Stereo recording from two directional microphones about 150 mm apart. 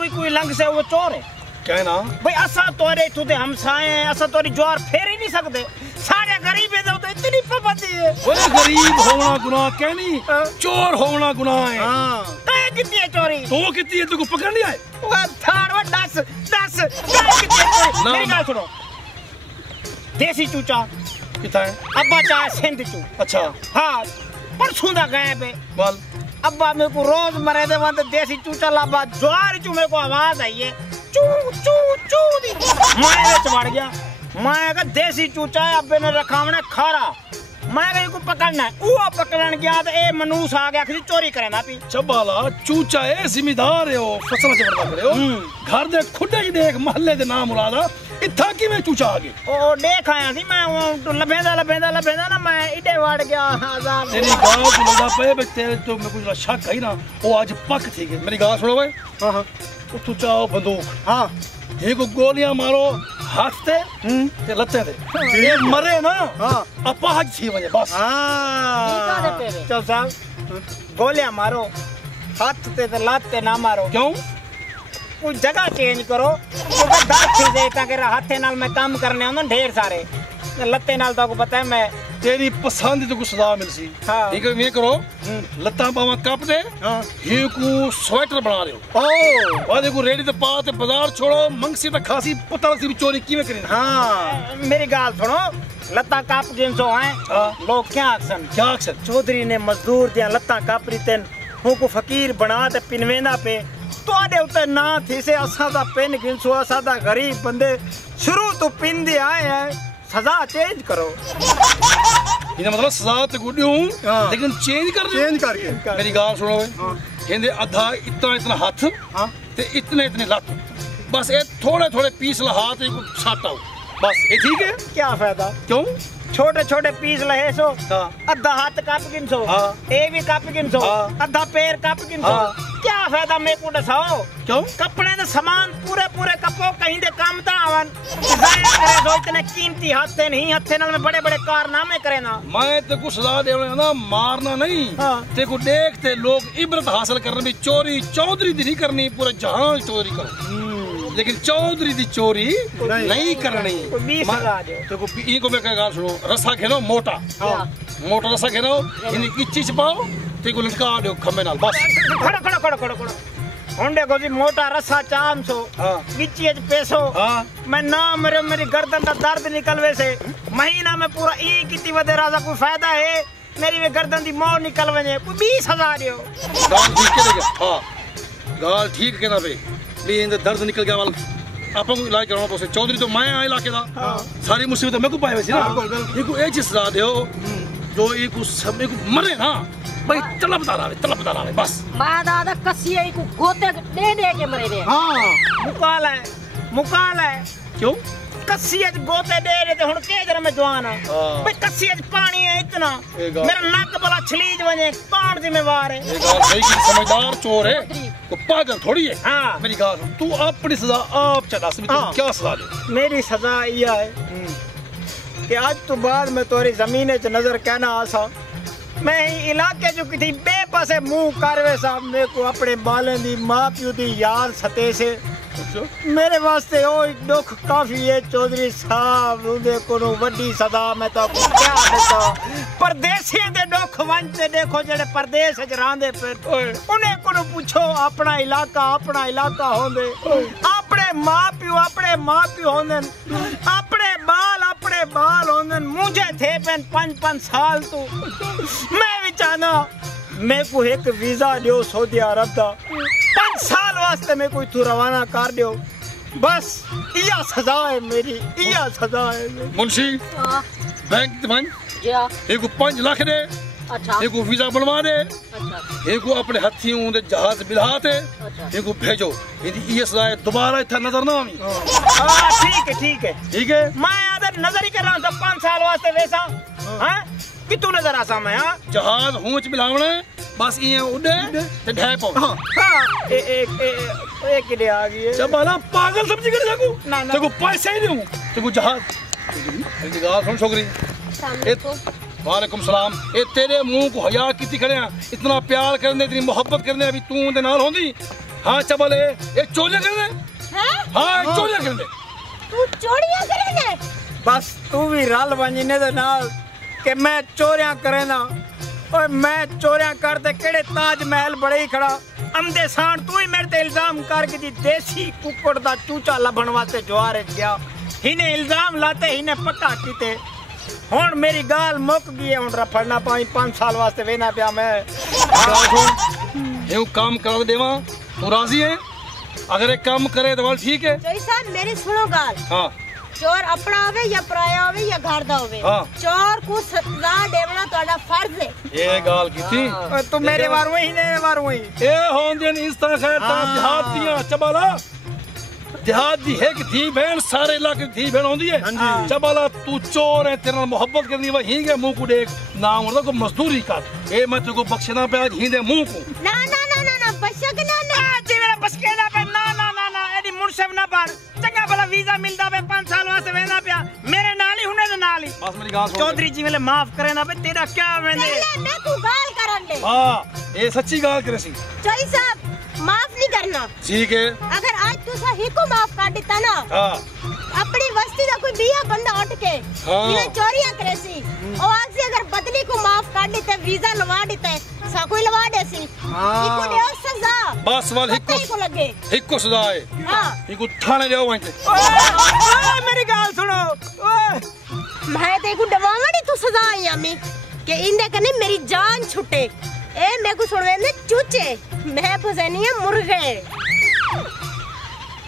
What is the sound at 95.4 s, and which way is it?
Speech, 5° left (ahead or behind).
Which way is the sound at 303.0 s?
5° left (ahead or behind).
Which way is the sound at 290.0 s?
Centre (ahead or behind).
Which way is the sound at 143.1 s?
5° left (ahead or behind).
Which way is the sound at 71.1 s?
5° left (ahead or behind).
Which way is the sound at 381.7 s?
5° left (ahead or behind).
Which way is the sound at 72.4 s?
5° left (ahead or behind).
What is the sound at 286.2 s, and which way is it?
Speech, 5° left (ahead or behind).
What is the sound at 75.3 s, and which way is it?
Speech, 5° left (ahead or behind).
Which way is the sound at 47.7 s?
Centre (ahead or behind).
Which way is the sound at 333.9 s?
10° left (ahead or behind).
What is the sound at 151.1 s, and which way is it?
Speech, 5° left (ahead or behind).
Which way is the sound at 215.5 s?
10° left (ahead or behind).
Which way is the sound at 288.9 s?
25° right (ahead or behind).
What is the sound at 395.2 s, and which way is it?
Speech, centre (ahead or behind).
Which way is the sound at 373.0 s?
5° left (ahead or behind).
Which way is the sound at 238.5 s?
5° left (ahead or behind).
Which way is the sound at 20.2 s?
Centre (ahead or behind).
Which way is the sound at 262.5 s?
5° left (ahead or behind).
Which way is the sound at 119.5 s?
5° left (ahead or behind).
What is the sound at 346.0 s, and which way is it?
A man's voice, centre (ahead or behind).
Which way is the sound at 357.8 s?
5° left (ahead or behind).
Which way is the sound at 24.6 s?
5° left (ahead or behind).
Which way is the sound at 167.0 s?
5° left (ahead or behind).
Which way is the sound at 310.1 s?
5° left (ahead or behind).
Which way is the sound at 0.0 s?
Centre (ahead or behind).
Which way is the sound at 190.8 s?
Centre (ahead or behind).